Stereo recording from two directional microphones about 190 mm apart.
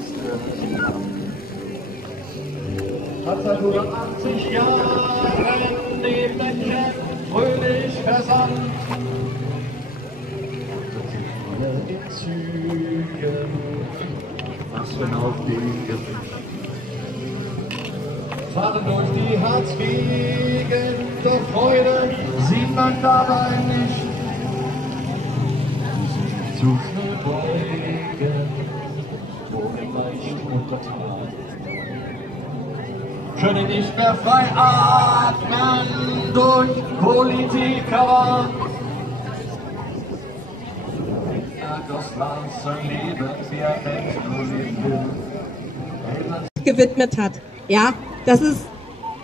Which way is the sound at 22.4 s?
15° right (ahead or behind).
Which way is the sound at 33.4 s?
40° right (ahead or behind).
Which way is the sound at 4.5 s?
40° right (ahead or behind).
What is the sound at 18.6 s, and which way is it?
Speech, 30° right (ahead or behind).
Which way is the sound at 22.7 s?
10° left (ahead or behind).